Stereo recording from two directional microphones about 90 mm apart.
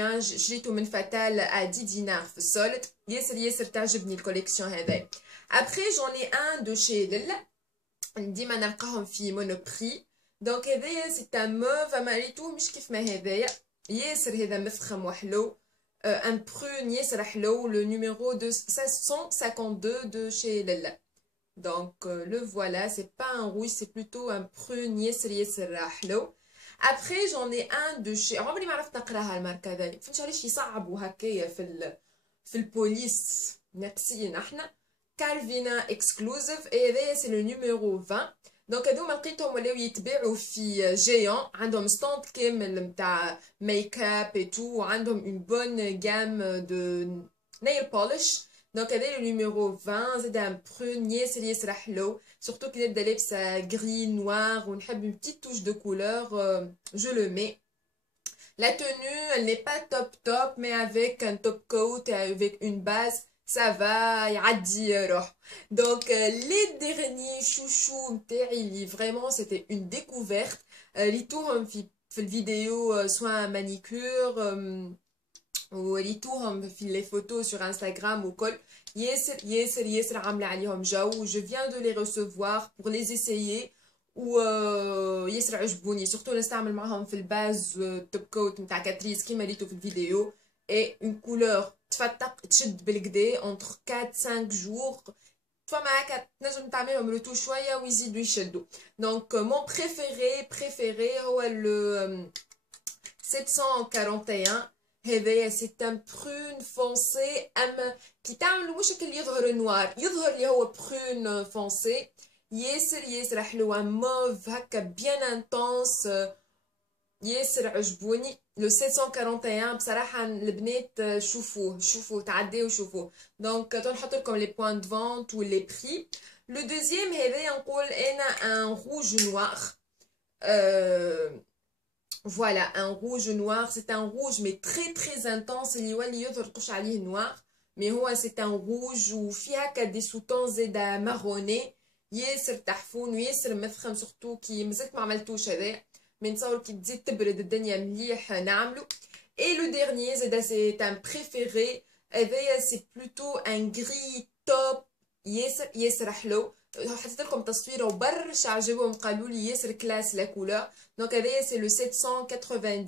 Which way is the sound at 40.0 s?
35° right (ahead or behind).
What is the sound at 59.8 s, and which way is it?
Speech, 25° right (ahead or behind).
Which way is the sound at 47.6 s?
35° right (ahead or behind).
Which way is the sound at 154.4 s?
40° right (ahead or behind).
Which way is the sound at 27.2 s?
35° right (ahead or behind).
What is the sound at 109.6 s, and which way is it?
Speech, 40° right (ahead or behind).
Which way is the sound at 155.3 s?
35° right (ahead or behind).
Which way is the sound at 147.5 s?
30° right (ahead or behind).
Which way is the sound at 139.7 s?
35° right (ahead or behind).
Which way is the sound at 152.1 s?
35° right (ahead or behind).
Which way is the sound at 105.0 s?
30° right (ahead or behind).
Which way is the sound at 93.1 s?
30° right (ahead or behind).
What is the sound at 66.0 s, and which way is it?
Speech, 40° right (ahead or behind).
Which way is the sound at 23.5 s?
35° right (ahead or behind).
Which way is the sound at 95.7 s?
30° right (ahead or behind).